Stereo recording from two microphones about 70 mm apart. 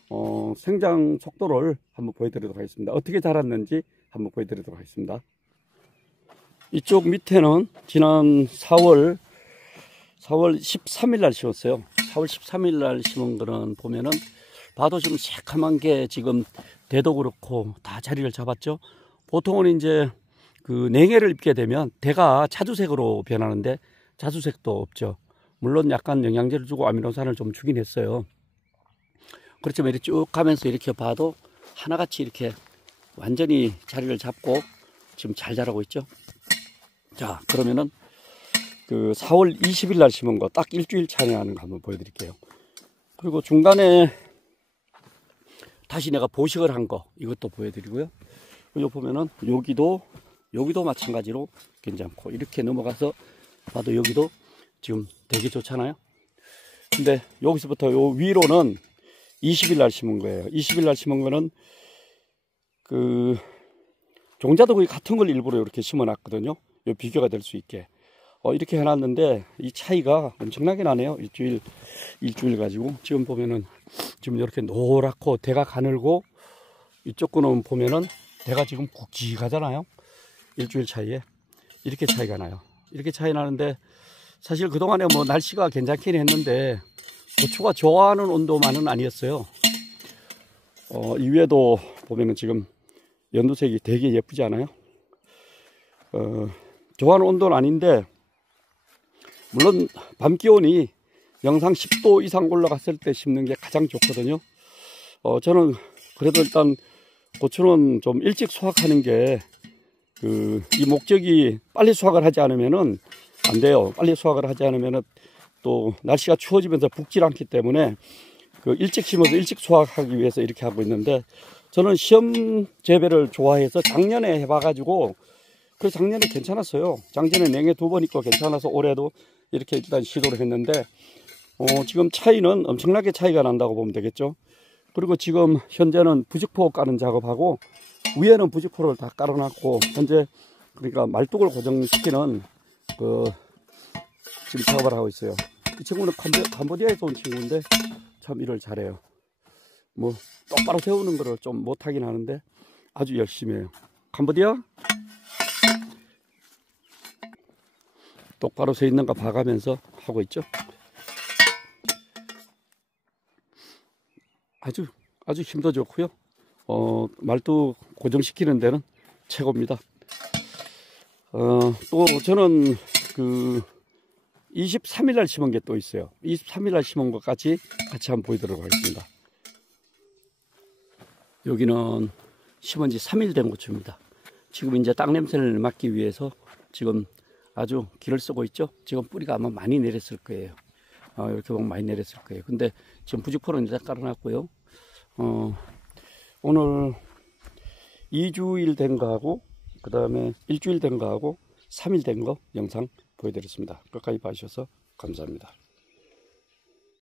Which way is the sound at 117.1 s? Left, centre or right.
Centre.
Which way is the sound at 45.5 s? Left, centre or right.
Centre.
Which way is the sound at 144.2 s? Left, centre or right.
Left.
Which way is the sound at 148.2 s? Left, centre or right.
Right.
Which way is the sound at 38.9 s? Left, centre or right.
Centre.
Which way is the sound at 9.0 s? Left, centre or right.
Left.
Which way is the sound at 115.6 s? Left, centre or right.
Centre.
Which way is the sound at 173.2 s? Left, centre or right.
Right.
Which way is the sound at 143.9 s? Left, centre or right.
Left.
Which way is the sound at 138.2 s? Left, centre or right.
Right.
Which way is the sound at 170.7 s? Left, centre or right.
Centre.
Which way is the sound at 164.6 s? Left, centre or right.
Centre.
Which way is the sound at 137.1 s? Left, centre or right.
Right.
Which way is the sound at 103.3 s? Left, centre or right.
Centre.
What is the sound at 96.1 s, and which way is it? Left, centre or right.
Speech, centre.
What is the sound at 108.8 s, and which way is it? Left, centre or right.
Speech, centre.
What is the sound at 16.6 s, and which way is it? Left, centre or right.
Speech, centre.